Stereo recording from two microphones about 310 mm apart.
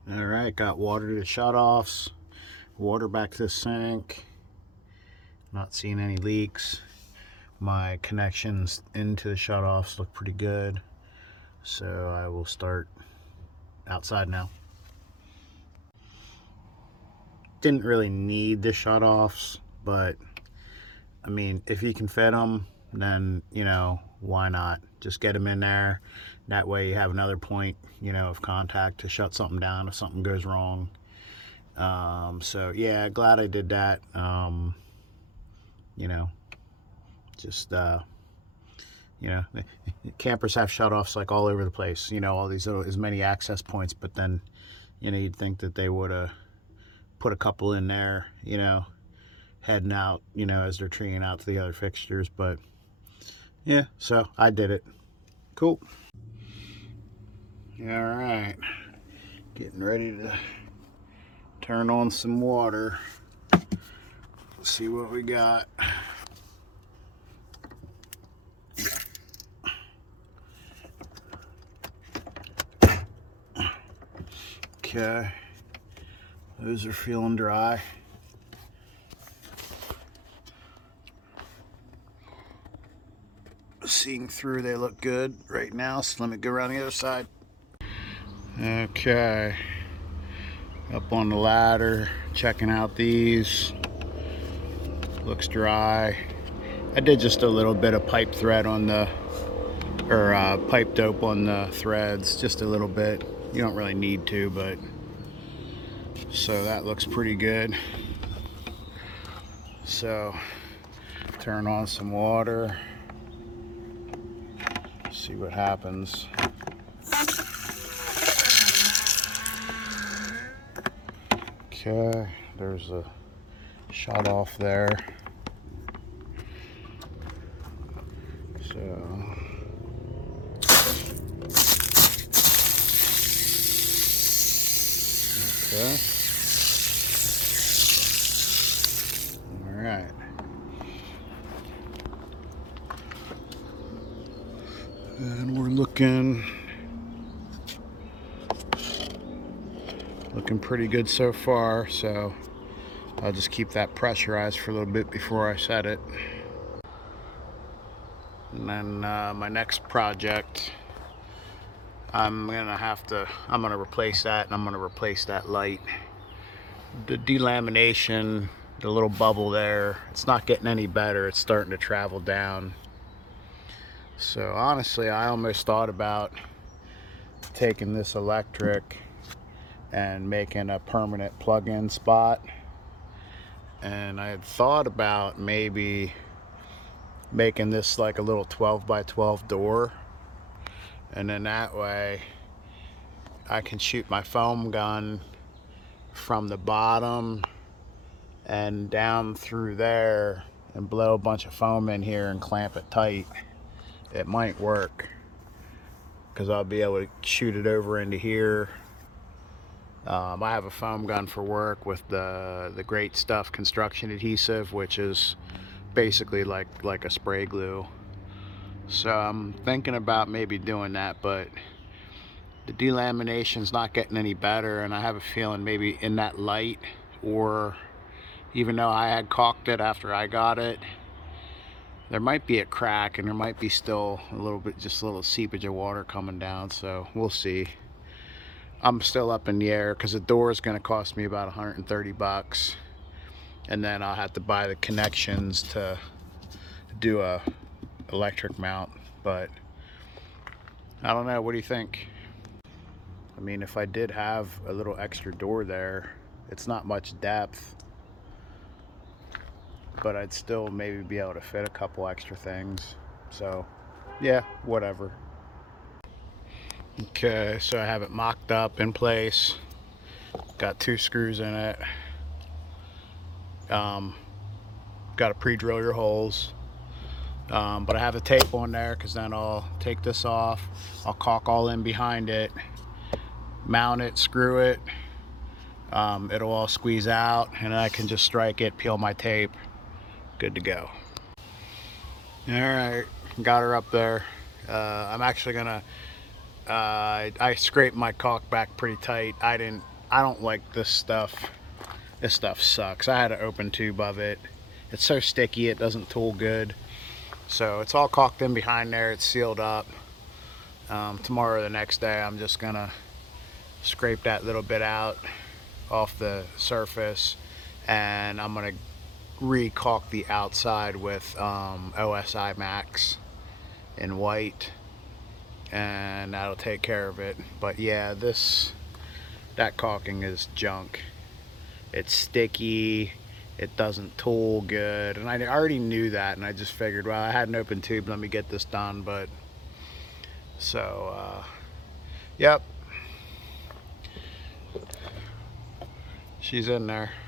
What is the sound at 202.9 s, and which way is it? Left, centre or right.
Speech, centre.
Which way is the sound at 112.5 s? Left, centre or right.
Centre.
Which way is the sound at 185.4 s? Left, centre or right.
Centre.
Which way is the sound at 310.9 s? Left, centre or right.
Centre.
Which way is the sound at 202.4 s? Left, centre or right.
Centre.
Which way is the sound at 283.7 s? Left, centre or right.
Centre.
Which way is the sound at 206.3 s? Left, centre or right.
Centre.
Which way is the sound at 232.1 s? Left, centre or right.
Centre.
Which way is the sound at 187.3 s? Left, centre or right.
Centre.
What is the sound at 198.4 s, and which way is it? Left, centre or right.
Speech, centre.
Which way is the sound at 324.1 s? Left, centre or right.
Centre.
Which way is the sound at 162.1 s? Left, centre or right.
Centre.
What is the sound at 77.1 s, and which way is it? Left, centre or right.
Speech, right.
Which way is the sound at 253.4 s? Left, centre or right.
Centre.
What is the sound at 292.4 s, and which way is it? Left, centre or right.
Speech, centre.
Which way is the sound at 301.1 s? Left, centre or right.
Centre.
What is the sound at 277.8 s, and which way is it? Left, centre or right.
Speech, centre.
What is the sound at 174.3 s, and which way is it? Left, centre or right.
Speech, centre.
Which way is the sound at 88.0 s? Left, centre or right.
Centre.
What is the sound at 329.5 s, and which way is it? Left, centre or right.
Speech, centre.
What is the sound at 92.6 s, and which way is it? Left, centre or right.
Speech, centre.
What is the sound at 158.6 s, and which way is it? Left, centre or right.
Speech, centre.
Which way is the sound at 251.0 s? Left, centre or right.
Centre.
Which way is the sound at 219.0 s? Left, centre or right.
Centre.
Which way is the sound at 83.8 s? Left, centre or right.
Centre.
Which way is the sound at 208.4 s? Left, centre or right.
Centre.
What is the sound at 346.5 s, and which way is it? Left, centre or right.
Speech, centre.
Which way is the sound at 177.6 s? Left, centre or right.
Centre.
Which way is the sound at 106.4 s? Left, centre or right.
Centre.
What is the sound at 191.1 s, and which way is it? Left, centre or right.
Speech, centre.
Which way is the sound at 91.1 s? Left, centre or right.
Centre.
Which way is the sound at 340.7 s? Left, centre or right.
Centre.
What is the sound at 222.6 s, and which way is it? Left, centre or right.
Speech, centre.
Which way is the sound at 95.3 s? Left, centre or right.
Centre.